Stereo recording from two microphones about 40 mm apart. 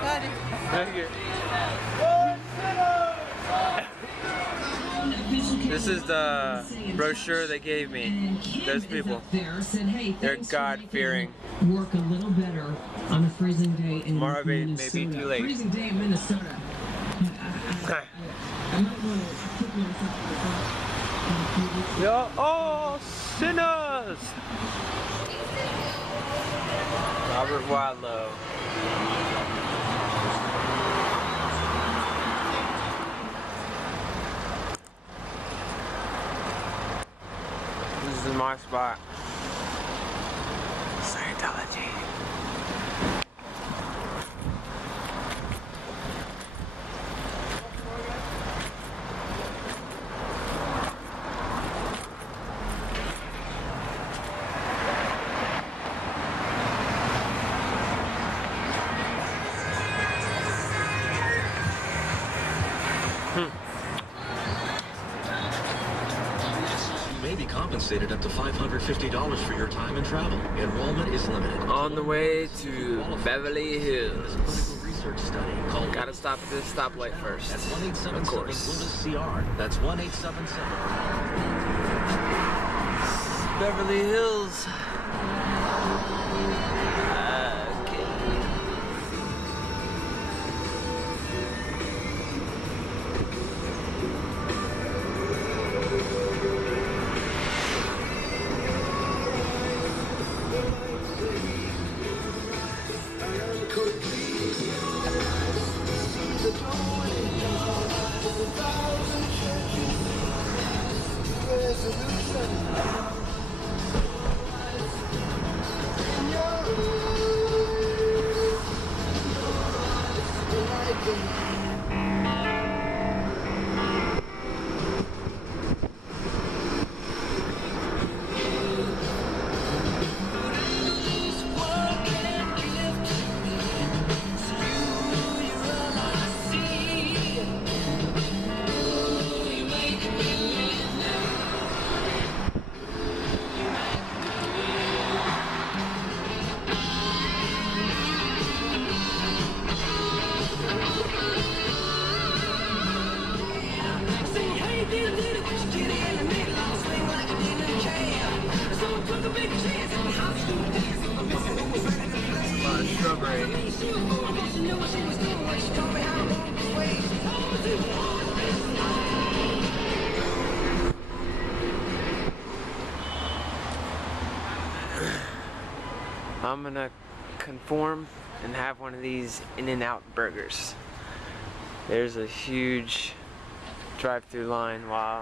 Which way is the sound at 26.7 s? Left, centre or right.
Centre.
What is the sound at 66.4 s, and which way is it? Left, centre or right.
Music, centre.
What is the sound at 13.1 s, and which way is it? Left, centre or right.
Speech, left.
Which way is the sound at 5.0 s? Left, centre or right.
Left.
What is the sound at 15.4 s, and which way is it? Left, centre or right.
Speech, left.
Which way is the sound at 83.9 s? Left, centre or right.
Centre.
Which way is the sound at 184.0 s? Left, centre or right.
Centre.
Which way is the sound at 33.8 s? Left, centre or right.
Right.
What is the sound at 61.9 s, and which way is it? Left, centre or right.
Music, right.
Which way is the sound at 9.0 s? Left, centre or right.
Left.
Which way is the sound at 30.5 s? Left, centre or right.
Left.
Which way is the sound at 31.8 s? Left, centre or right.
Centre.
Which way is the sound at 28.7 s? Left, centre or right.
Centre.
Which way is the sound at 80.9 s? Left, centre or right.
Right.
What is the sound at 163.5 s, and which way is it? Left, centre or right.
Speech, left.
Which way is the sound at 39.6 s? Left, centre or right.
Right.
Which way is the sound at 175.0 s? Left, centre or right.
Right.